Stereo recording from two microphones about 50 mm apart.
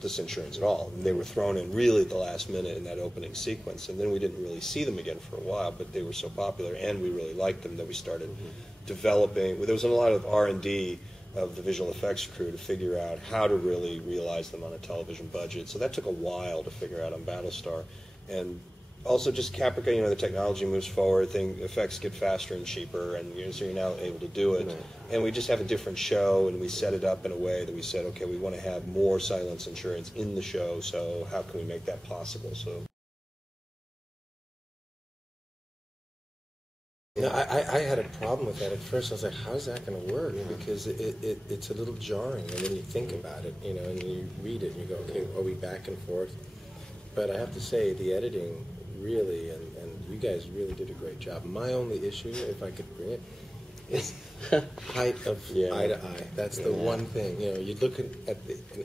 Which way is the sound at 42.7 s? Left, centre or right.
Centre.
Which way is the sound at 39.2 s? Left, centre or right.
Centre.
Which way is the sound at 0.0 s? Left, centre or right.
Centre.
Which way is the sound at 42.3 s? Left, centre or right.
Centre.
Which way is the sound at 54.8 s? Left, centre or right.
Centre.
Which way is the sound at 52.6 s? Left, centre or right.
Centre.